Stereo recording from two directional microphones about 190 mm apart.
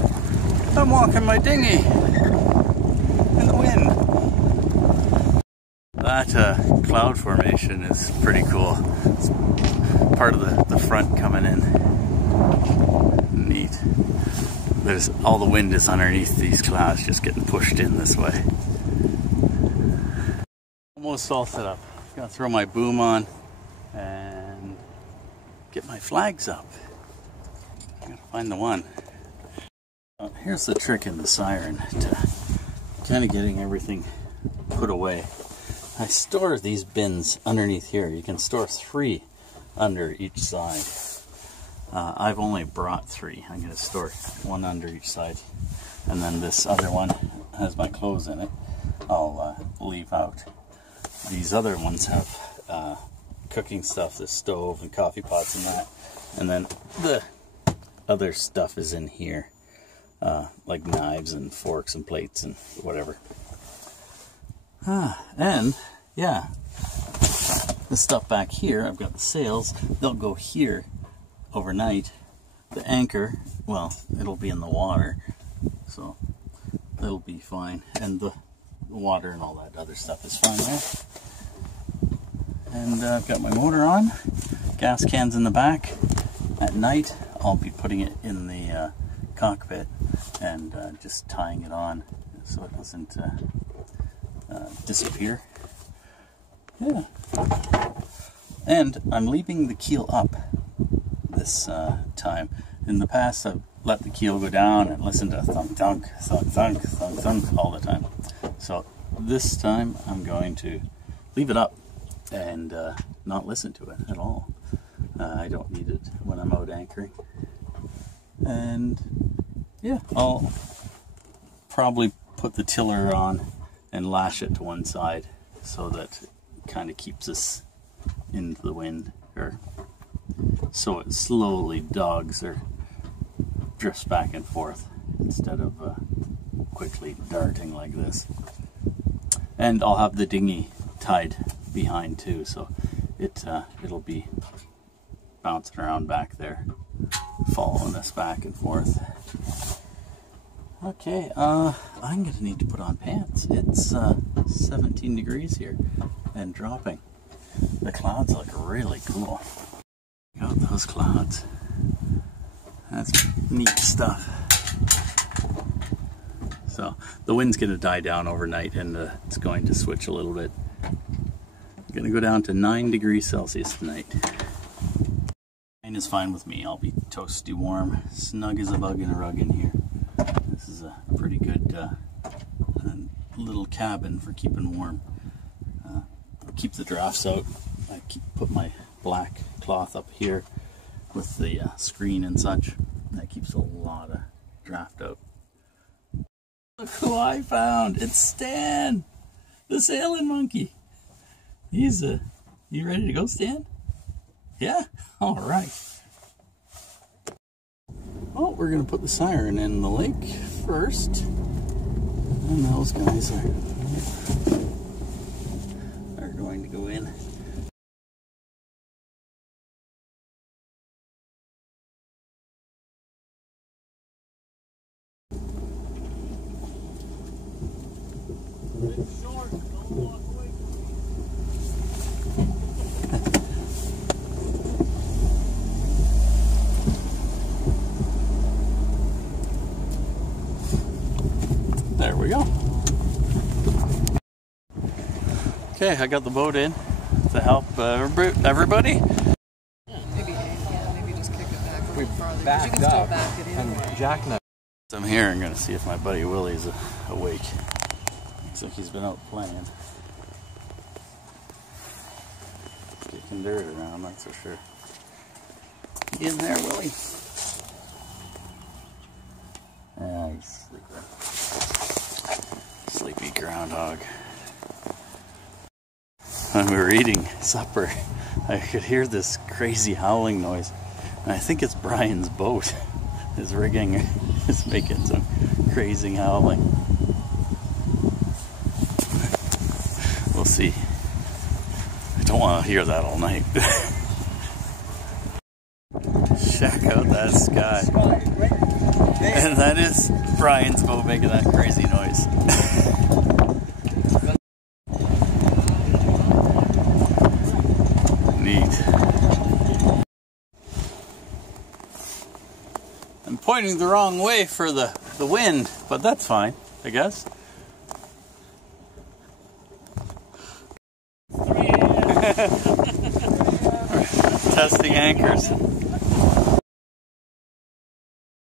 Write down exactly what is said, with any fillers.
I'm walking my dinghy in the wind. That uh, cloud formation is pretty cool. It's part of the, the front coming in. Neat. There's, all the wind is underneath these clouds, just getting pushed in this way. Almost all set up. Gonna throw my boom on and get my flags up. I gotta find the one. Uh, here's the trick in the siren to kind of getting everything put away. I store these bins underneath here. You can store three under each side. Uh, I've only brought three. I'm going to store one under each side, and then this other one has my clothes in it. I'll uh, leave out. These other ones have uh, cooking stuff, the stove and coffee pots and that, and then the other stuff is in here, uh, like knives and forks and plates and whatever. Ah, and yeah, the stuff back here, I've got the sails. They'll go here overnight. The anchor, well, it'll be in the water, so it'll be fine. And the water and all that other stuff is fine there. And uh, I've got my motor on, gas cans in the back. At night, I'll be putting it in the uh, cockpit and uh, just tying it on so it doesn't uh, uh, disappear. Yeah. And I'm leaving the keel up this uh, time. In the past, I've let the keel go down and listened to thunk thunk, thunk thunk, thunk thunk all the time. So this time I'm going to leave it up and uh, not listen to it at all. Uh, I don't need it when I'm out anchoring. And yeah, I'll probably put the tiller on and lash it to one side so that it kind of keeps us into the wind, or so it slowly dogs or drifts back and forth instead of uh, quickly darting like this. And I'll have the dinghy tied behind too, so it uh, it'll be bouncing around back there, following us back and forth. Okay, uh, I'm gonna need to put on pants. It's uh, seventeen degrees here and dropping. The clouds look really cool. Got those clouds. That's neat stuff. So the wind's going to die down overnight, and uh, it's going to switch a little bit. Going to go down to nine degrees Celsius tonight. Mine is fine with me. I'll be toasty warm, snug as a bug in a rug in here. This is a pretty good uh, little cabin for keeping warm. Uh, keep the drafts out. I keep, put my black cloth up here with the uh, screen and such. That keeps a lot of draft out. Look who I found! It's Stan, the sailing monkey. He's a. Uh, you ready to go, Stan? Yeah? All right. Well, we're going to put the siren in the lake first. And those guys are, are going to go in. It's short, don't walk away from me. There we go. Okay, I got the boat in to help uh, everybody. Yeah, maybe, yeah, maybe just kick it back a little farther. Backed you can still up back it in. And jackknife. I'm here. I'm going to see if my buddy Willie's awake. Looks like he's been out playing. Kicking dirt around, that's for sure. Get in there, Willie. Yeah, he's sleeping. Sleepy groundhog. When we were eating supper, I could hear this crazy howling noise. And I think it's Brian's boat. His rigging is making some crazy howling. We'll see. I don't want to hear that all night. Check out that sky. And that is Brian's boat making that crazy noise. Neat. I'm pointing the wrong way for the, the wind, but that's fine, I guess. Testing anchors.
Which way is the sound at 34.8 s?
15° right (ahead or behind).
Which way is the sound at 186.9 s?
25° left (ahead or behind).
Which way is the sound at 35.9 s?
15° left (ahead or behind).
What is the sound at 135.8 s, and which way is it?
Speech, 5° left (ahead or behind).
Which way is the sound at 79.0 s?
45° right (ahead or behind).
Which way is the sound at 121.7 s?
30° left (ahead or behind).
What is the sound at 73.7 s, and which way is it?
Speech, 5° left (ahead or behind).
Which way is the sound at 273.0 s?
5° left (ahead or behind).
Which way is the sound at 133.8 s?
5° left (ahead or behind).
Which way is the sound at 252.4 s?
55° left (ahead or behind).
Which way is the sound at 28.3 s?
5° left (ahead or behind).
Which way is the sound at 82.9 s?
15° left (ahead or behind).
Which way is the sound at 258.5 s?
30° right (ahead or behind).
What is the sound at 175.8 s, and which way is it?
Speech, centre (ahead or behind).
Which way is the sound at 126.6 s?
5° left (ahead or behind).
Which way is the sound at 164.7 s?
50° left (ahead or behind).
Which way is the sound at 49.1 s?
20° right (ahead or behind).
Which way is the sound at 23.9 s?
5° right (ahead or behind).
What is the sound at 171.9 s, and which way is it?
Speech, 10° left (ahead or behind).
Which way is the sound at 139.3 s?
5° left (ahead or behind).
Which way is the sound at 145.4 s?
5° left (ahead or behind).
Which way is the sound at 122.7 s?
50° left (ahead or behind).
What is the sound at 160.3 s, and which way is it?
Speech, 5° right (ahead or behind).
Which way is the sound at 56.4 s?
55° left (ahead or behind).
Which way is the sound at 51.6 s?
20° left (ahead or behind).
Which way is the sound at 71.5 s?
30° right (ahead or behind).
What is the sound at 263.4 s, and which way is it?
Speech, 20° right (ahead or behind).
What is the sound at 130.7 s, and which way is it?
Speech, 5° left (ahead or behind).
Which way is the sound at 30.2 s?
15° left (ahead or behind).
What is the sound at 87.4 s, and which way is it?
Speech, 5° left (ahead or behind).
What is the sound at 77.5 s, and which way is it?
Speech, 5° left (ahead or behind).